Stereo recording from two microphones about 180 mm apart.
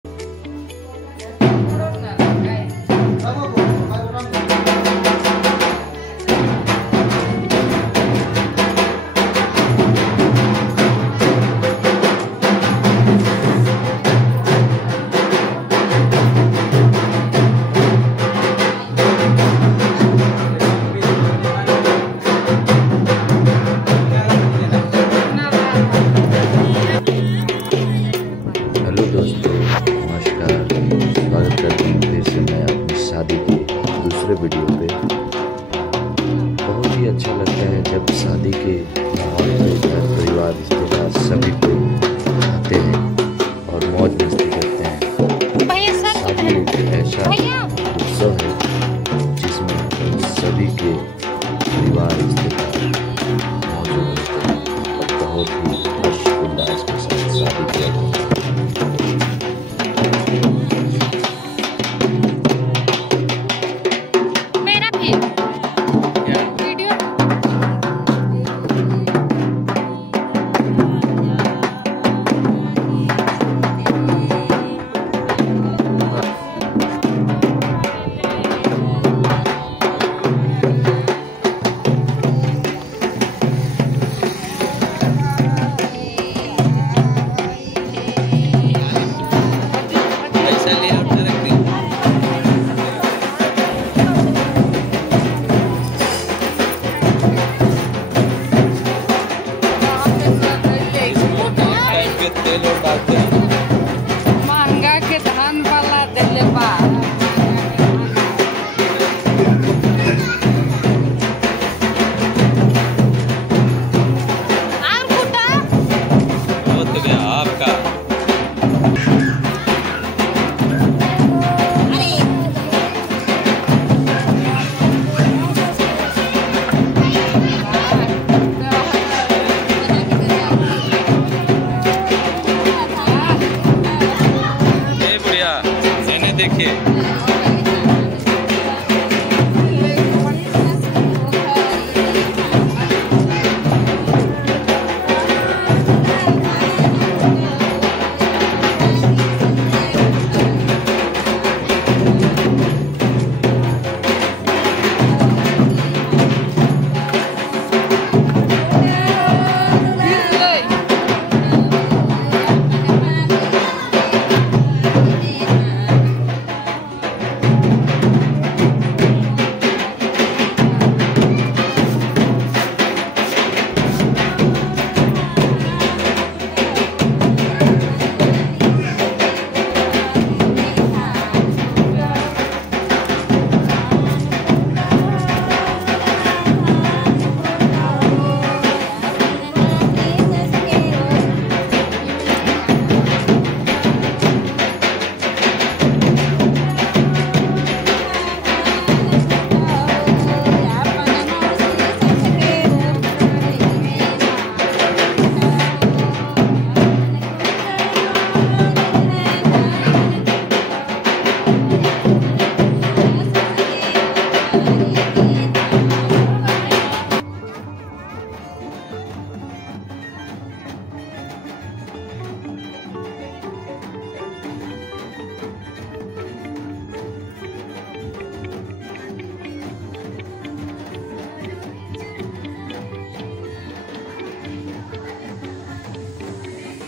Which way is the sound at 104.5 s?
45° left (ahead or behind).